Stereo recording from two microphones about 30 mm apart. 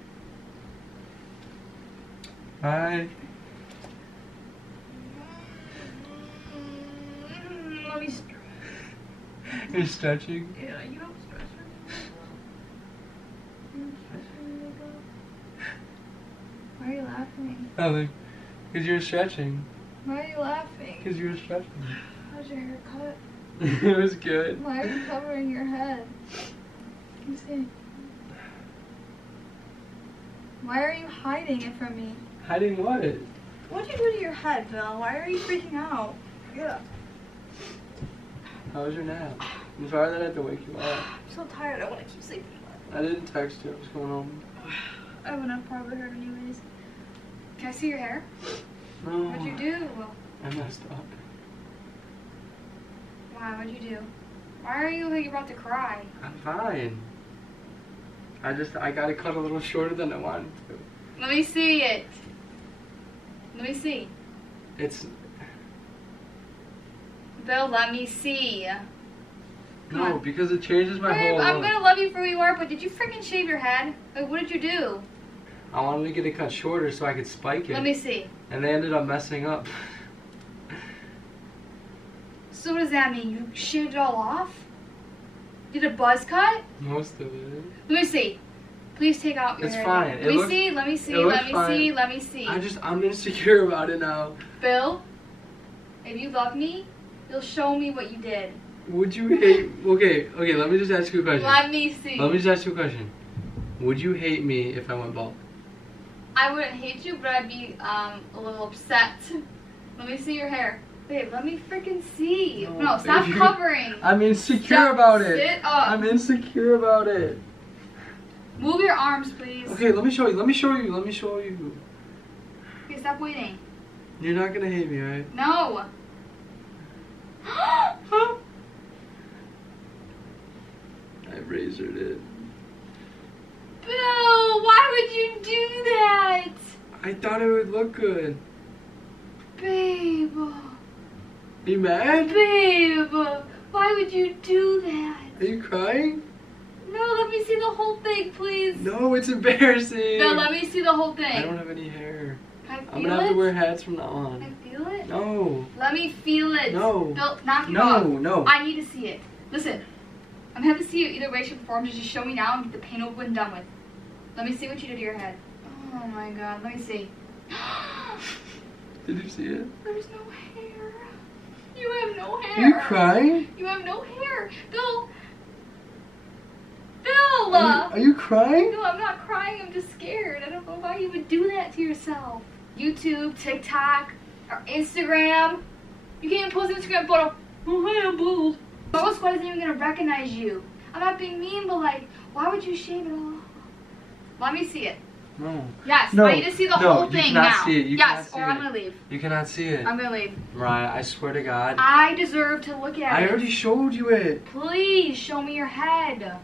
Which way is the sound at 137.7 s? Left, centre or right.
Centre.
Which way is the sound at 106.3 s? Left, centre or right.
Centre.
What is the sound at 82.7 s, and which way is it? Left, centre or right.
A man's voice, centre.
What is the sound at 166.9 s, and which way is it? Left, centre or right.
Gasp, centre.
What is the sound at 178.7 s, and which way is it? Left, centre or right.
A woman's voice, centre.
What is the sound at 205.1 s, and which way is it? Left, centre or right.
A woman's voice, centre.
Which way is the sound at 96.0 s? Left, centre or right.
Centre.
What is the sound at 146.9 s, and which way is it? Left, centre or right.
A woman's voice, centre.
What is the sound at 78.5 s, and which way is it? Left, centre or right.
A man's voice, centre.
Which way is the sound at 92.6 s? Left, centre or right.
Centre.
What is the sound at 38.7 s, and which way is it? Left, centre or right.
A woman's voice, centre.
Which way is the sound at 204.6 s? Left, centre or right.
Centre.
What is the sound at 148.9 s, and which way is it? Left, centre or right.
A woman's voice, left.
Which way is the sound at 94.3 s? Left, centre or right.
Centre.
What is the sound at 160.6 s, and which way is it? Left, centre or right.
A woman's voice, centre.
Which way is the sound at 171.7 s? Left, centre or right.
Centre.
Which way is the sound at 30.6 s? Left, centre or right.
Centre.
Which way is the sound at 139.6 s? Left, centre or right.
Centre.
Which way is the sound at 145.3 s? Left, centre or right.
Centre.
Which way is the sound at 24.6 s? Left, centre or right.
Centre.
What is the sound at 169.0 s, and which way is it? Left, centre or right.
A woman's voice, centre.